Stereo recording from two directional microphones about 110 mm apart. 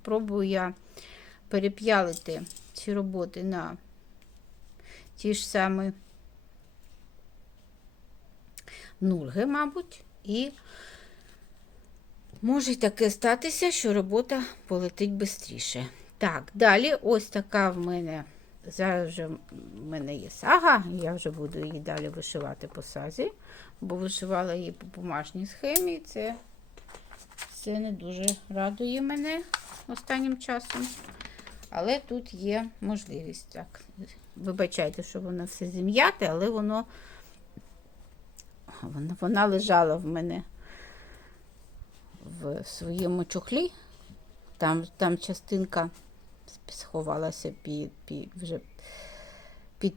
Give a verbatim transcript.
Пробую я переп'ялити ці роботи на ті ж самі нульги, мабуть, і може таке статися, що робота полетить швидше. Так, далі ось така в мене, зараз вже в мене є сага, я вже буду її далі вишивати по сазі, бо вишивала її по бумажній схемі, це, це не дуже радує мене останнім часом. Але тут є можливість. Так, вибачайте, що воно все зім'яте, але воно, вона, вона лежала в мене в своєму чохлі. Там, там частинка сховалася під, під, вже під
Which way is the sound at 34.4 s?
15° right (ahead or behind).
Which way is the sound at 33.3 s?
5° left (ahead or behind).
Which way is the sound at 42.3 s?
35° right (ahead or behind).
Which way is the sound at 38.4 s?
30° right (ahead or behind).